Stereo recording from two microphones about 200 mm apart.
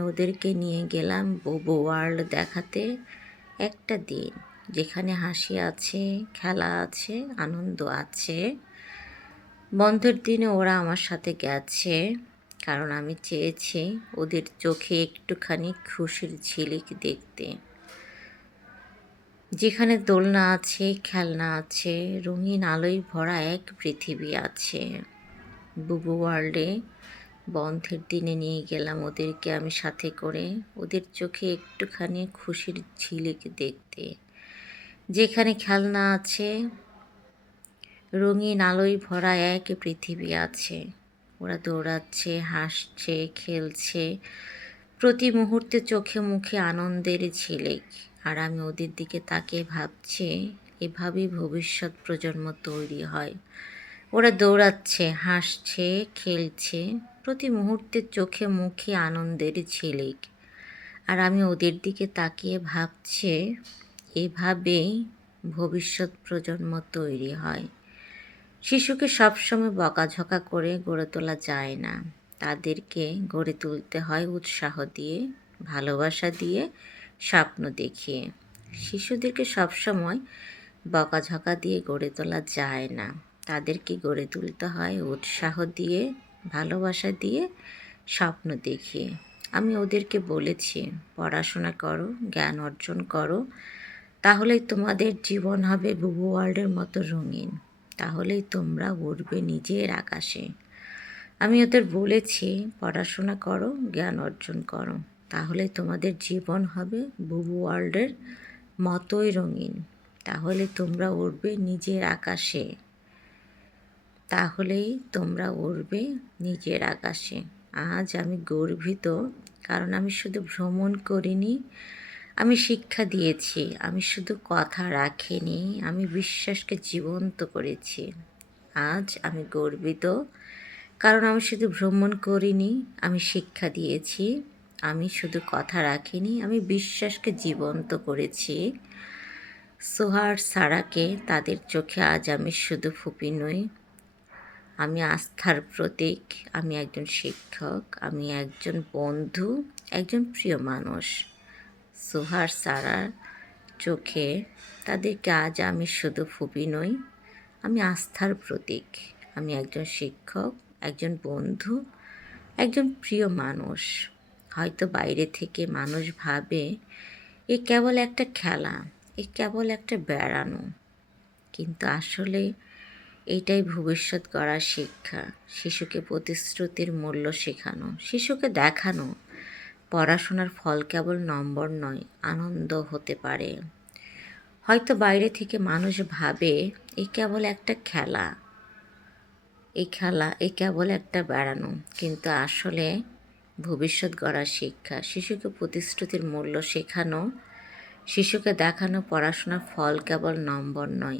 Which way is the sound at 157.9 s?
5° right (ahead or behind).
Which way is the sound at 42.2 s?
55° right (ahead or behind).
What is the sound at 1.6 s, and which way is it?
Speech, 30° right (ahead or behind).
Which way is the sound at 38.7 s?
55° right (ahead or behind).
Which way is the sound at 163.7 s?
60° right (ahead or behind).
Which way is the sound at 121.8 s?
60° right (ahead or behind).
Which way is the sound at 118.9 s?
10° right (ahead or behind).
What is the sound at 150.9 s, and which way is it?
A woman's voice, 65° right (ahead or behind).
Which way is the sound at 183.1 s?
60° right (ahead or behind).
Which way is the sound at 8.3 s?
60° right (ahead or behind).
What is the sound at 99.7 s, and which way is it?
Speech, 60° right (ahead or behind).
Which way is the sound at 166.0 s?
60° right (ahead or behind).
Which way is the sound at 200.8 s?
60° right (ahead or behind).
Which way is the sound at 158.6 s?
60° right (ahead or behind).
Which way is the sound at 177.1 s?
65° right (ahead or behind).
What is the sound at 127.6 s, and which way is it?
Speech, 60° right (ahead or behind).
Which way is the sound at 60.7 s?
55° right (ahead or behind).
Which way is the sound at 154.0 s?
55° right (ahead or behind).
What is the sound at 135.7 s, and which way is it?
A woman's voice, 60° right (ahead or behind).